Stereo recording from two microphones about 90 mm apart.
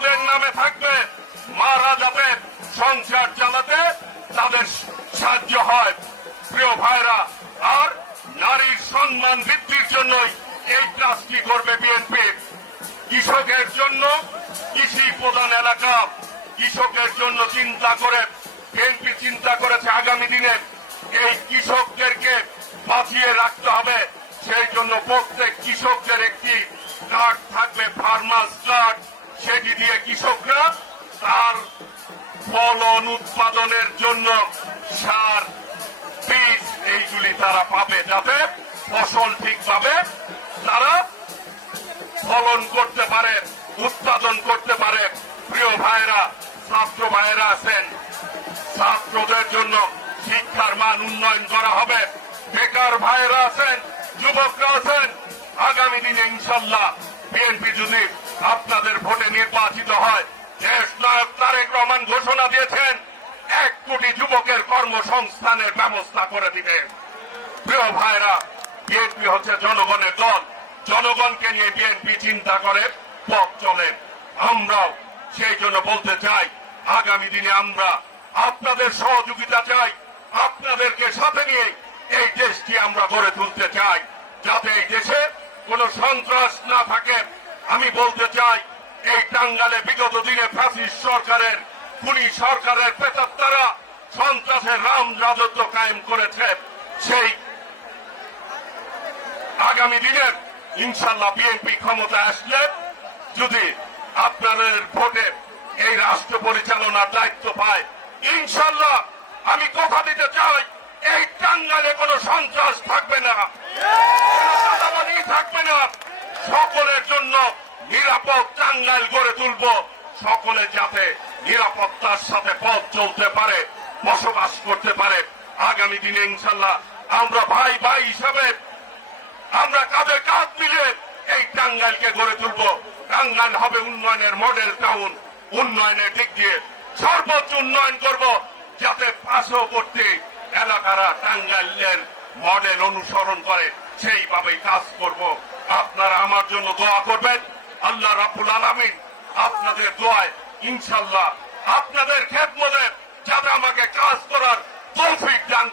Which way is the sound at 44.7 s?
20° right (ahead or behind).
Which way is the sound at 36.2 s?
20° right (ahead or behind).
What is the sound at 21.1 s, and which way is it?
Music, 20° right (ahead or behind).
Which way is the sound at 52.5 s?
20° right (ahead or behind).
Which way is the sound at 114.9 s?
20° right (ahead or behind).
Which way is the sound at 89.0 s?
20° right (ahead or behind).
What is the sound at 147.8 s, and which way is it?
A man's voice, 20° right (ahead or behind).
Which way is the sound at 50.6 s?
20° right (ahead or behind).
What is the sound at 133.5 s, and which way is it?
A man's voice, 20° right (ahead or behind).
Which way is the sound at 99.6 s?
20° right (ahead or behind).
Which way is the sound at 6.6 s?
20° right (ahead or behind).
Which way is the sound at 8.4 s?
20° right (ahead or behind).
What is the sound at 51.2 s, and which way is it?
A man's voice, 20° right (ahead or behind).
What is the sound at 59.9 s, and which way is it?
A man's voice, 20° right (ahead or behind).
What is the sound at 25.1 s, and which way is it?
Speech, 25° right (ahead or behind).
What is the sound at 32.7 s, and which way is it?
Speech, 20° right (ahead or behind).